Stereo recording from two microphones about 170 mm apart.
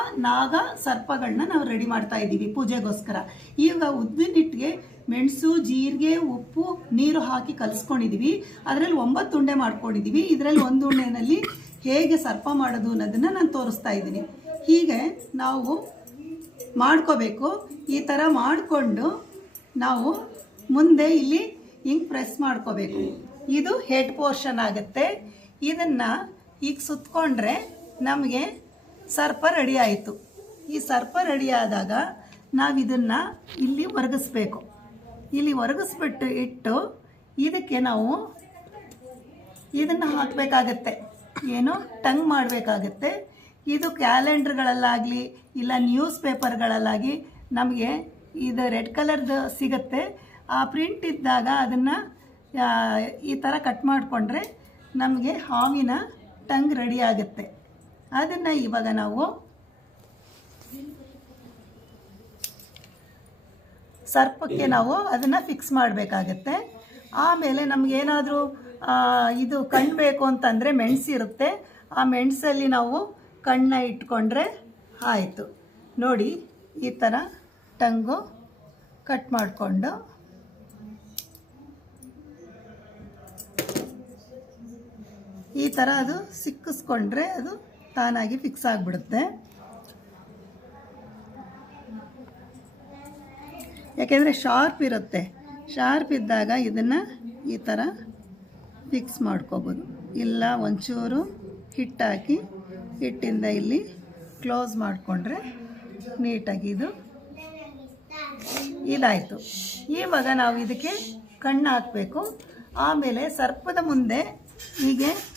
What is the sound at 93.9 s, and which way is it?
A woman's voice, 15° left (ahead or behind).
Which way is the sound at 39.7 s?
20° left (ahead or behind).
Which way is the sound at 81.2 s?
30° left (ahead or behind).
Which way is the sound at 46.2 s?
15° left (ahead or behind).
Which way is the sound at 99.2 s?
5° left (ahead or behind).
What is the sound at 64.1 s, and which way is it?
A woman's voice, 15° left (ahead or behind).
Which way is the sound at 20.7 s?
Centre (ahead or behind).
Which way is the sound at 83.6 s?
65° left (ahead or behind).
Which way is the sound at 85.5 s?
20° left (ahead or behind).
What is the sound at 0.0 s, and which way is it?
A woman's voice, 10° left (ahead or behind).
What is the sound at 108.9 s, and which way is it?
A woman's voice, 10° left (ahead or behind).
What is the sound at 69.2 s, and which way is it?
A woman's voice, 15° left (ahead or behind).